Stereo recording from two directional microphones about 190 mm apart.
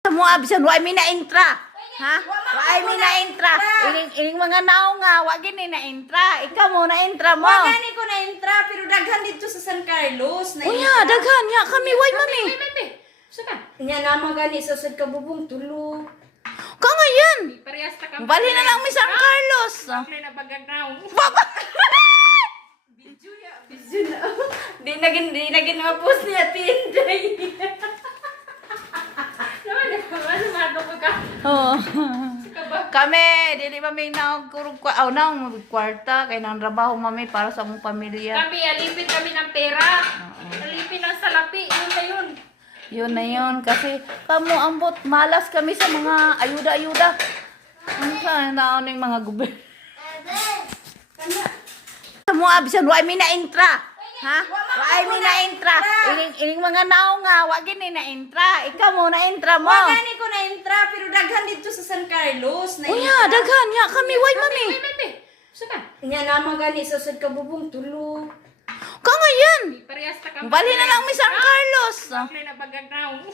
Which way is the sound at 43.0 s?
15° right (ahead or behind).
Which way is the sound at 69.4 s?
Centre (ahead or behind).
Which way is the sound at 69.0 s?
15° right (ahead or behind).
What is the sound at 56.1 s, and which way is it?
A child's voice, 20° right (ahead or behind).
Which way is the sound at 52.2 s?
Centre (ahead or behind).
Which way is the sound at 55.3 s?
5° right (ahead or behind).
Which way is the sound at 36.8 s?
5° right (ahead or behind).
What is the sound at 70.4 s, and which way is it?
A woman's voice, 10° right (ahead or behind).